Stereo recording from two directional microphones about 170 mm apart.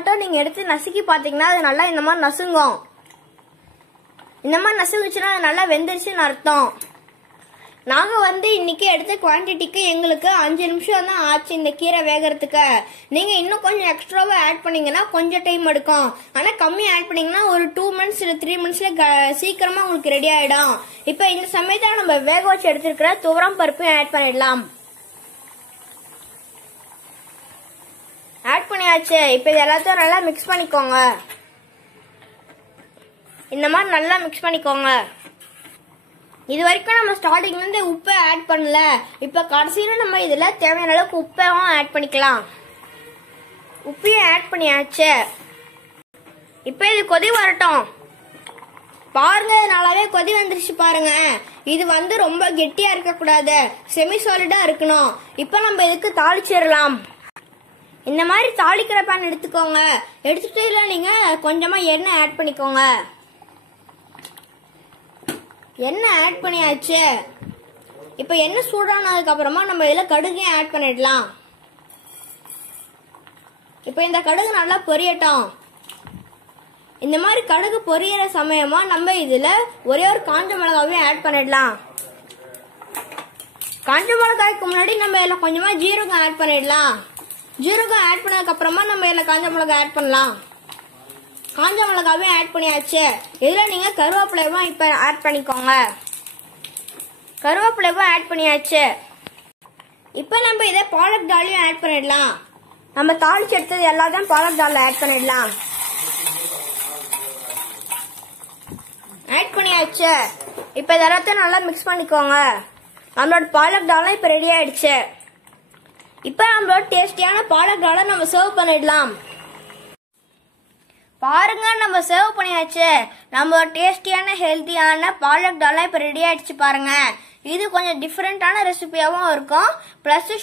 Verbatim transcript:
நீங்க எடுத்து நசுக்கி பாத்தீங்கன்னா அது நல்லா இந்த மாதிரி நசுங்கும். இந்த மாதிரி நசுங்குச்சுன்னா அது நல்லா வெந்துருச்சுன்னு அர்த்தம். நாங்க வந்து இன்னைக்கு எடுத்த குவான்டிட்டிக்கு எங்களுக்கு அஞ்சு நிமிஷம் தான் ஆச்சு இந்த கீரை வேகறதுக்கு. நீங்க இன்னும் கொஞ்சம் எக்ஸ்ட்ராவா ஆட் பண்ணீங்கன்னா கொஞ்சம் டைம் எடுக்கும். ஆனா கம்மி ஆட் பண்ணீங்கன்னா ஒரு டூ மினிட்ஸ் இல்ல த்ரீ மினிட்ஸ்ல சீக்கிரமா உங்களுக்கு ரெடி ஆயிடும். இப்ப இந்த சமயத்துல நம்ம வேக வச்சு எடுத்துருக்கிற துவரம் பருப்பையும் ஆட் பண்ணிடலாம். ஆட் பண்ணியாச்சு. இப்ப இது எல்லாத்தையும் நல்லா மிக்ஸ் பண்ணிக்கோங்க. இந்த மாதிரி நல்லா மிக்ஸ் பண்ணிக்கோங்க. இது வரைக்கும் நம்ம ஸ்டார்டிங்ல இருந்து உப்பை ஆட் பண்ணல. இப்ப கடைசியில நம்ம இதுல தேவையான அளவுக்கு உப்பையும் ஆட் பண்ணிக்கலாம். உப்பையும் ஆட் பண்ணியாச்சு. இப்ப இது கொதி வரட்டும். பாருங்க நல்லாவே கொதி வந்துருச்சு பாருங்க. இது வந்து ரொம்ப கெட்டியா இருக்க கூடாது, செமி சாலிடா இருக்கணும். இப்ப நம்ம இதுக்கு தாளிச்சிடலாம். இந்த மாதிரி தாளிக்கிற பேன் எடுத்துக்கோங்க. எடுத்துட்டு இல்ல நீங்க கொஞ்சமா எண்ணெய் ஆட் பண்ணிக்கோங்க. எண்ணெய் ஆட் பண்ணியாச்சு. இப்ப எண்ணெய் சூடானதுக்கு அப்புறமா நம்ம இதுல கடுகையும் ஆட் பண்ணிடலாம். இப்ப இந்த கடுகு நல்லா பொரியட்டும். இந்த மாதிரி கடுகு பொரியற சமயமா நம்ம இதுல ஒரே ஒரு காஞ்ச மிளகாவையும் ஆட் பண்ணிடலாம். காஞ்ச மிளகாய்க்கு முன்னாடி நம்ம இதுல கொஞ்சமா ஜீரகம் ஆட் பண்ணிடலாம். ஜீரகம் ஆட் பண்ணதுக்கு அப்புறமா நம்ம இதுல காஞ்ச மிளகாய் ஆட் பண்ணலாம். காஞ்ச மிளகாவே ஆட் பண்ணியாச்சு. இதுல நீங்க கருவேப்பிலையும் இப்ப ஆட் பண்ணிக்கோங்க. கருவேப்பிலையும் ஆட் பண்ணியாச்சு. இப்ப நம்ம இதை பாலக் தாலியும் ஆட் பண்ணிடலாம். நம்ம தாளிச்சு எடுத்தது எல்லாத்தையும் பாலக் தால்ல ஆட் பண்ணிடலாம். ஆட் பண்ணியாச்சு. இப்ப இது எல்லாத்தையும் நல்லா மிக்ஸ் பண்ணிக்கோங்க. நம்மளோட பாலக் தாலும் இப்ப ரெடி ஆயிடுச்சு. இப்ப நம்மளோட டேஸ்டியான பாலக் தாலை நம்ம சர்வ் பண்ணிடலாம். பாருங்க நம்ம சர்வ் பண்ணியாச்சு. நம்ம டேஸ்டியான ஹெல்த்தியான பாலக் தாலை இப்ப ரெடி ஆயிடுச்சு பாருங்க. இது கொஞ்சம் டிஃபரெண்டான ரெசிபியாவும் இருக்கும். பிளஸ்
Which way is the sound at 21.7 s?
30° left (ahead or behind).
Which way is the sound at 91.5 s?
30° left (ahead or behind).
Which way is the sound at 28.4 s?
10° left (ahead or behind).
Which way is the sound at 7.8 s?
10° left (ahead or behind).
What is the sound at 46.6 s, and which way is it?
A woman's voice, centre (ahead or behind).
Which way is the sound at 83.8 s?
10° left (ahead or behind).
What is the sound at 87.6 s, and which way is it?
A woman's voice, 30° left (ahead or behind).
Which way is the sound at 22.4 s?
10° left (ahead or behind).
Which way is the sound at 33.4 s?
5° left (ahead or behind).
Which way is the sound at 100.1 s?
25° left (ahead or behind).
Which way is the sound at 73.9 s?
30° left (ahead or behind).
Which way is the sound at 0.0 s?
20° left (ahead or behind).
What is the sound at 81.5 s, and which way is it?
Speech, 10° left (ahead or behind).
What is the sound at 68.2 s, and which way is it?
A woman's voice, 30° left (ahead or behind).